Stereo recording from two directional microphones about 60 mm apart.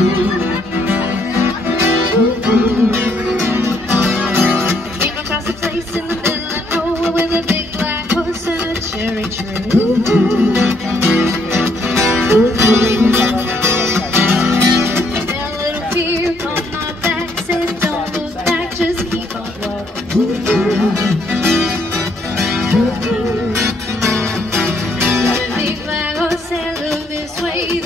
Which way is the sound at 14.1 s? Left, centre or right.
Right.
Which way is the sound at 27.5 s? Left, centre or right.
Right.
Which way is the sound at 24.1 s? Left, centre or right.
Right.